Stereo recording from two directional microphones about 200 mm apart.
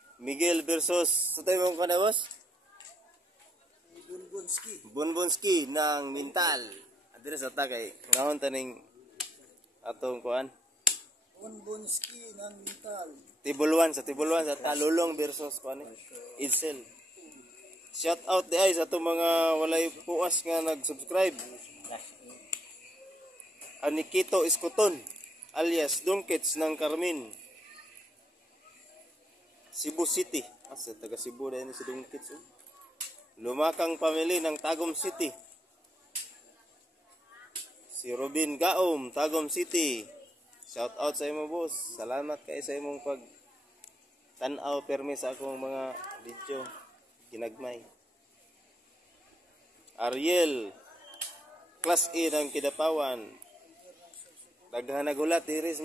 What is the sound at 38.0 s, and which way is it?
A man's voice, 5° right (ahead or behind).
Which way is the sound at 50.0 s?
5° right (ahead or behind).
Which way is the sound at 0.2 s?
5° right (ahead or behind).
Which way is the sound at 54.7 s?
5° right (ahead or behind).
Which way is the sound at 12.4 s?
30° right (ahead or behind).